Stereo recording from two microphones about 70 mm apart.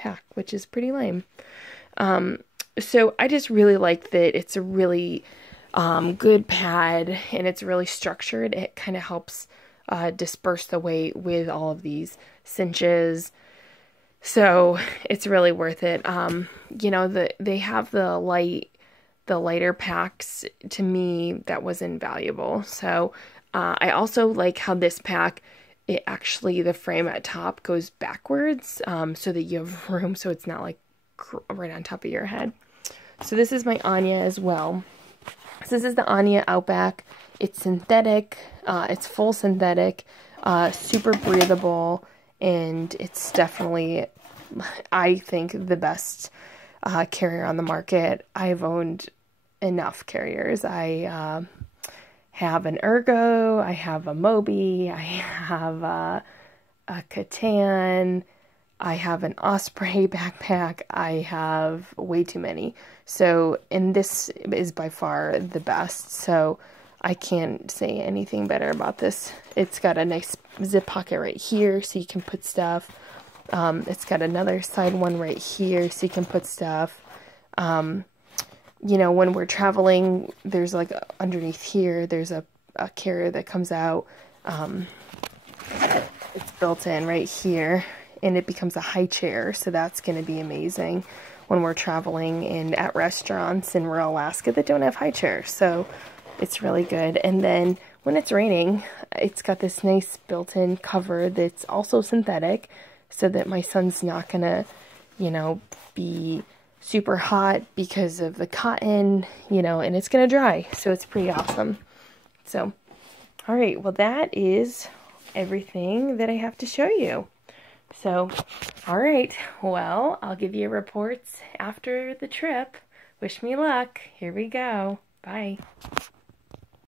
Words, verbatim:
pack, which is pretty lame. Um, so I just really like that it's a really um, good pad, and it's really structured. It kind of helps uh, disperse the weight with all of these cinches. So it's really worth it. Um, you know, the they have the light, the lighter packs. To me, that was invaluable. So uh, I also like how this pack, it actually, the frame at top goes backwards, um, so that you have room, so it's not like right on top of your head. So this is my Anya as well. So this is the Anya Outback. It's synthetic. Uh, it's full synthetic, uh, super breathable. And it's definitely, I think, the best uh, carrier on the market. I've owned enough carriers. I uh, have an Ergo, I have a Moby, I have a, a Catan, I have an Osprey backpack. I have way too many. So, and this is by far the best. So I can't say anything better about this. It's got a nice zip pocket right here so you can put stuff. Um, it's got another side one right here so you can put stuff. Um, you know, when we're traveling, there's like underneath here, there's a, a carrier that comes out. Um, it's built in right here, and it becomes a high chair. So that's going to be amazing when we're traveling and at restaurants in rural Alaska that don't have high chairs. So it's really good. And then when it's raining, it's got this nice built-in cover that's also synthetic, so that my son's not gonna, you know, be super hot because of the cotton, you know, and it's gonna dry. So it's pretty awesome. So, all right, well, that is everything that I have to show you. So, all right, well, I'll give you reports after the trip. Wish me luck. Here we go. Bye.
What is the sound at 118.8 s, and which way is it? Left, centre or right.
Speech, left.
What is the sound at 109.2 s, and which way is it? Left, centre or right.
Speech, right.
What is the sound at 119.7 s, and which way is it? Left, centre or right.
Speech, centre.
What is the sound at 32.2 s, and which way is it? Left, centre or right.
Speech, right.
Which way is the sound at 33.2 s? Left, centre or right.
Right.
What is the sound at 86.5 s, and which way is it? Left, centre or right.
Speech, right.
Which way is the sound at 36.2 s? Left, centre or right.
Right.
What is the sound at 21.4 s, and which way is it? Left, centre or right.
Speech, centre.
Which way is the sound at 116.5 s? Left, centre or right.
Left.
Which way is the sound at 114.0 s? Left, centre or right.
Left.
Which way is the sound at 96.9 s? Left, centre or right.
Right.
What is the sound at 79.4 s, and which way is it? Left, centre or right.
Speech, right.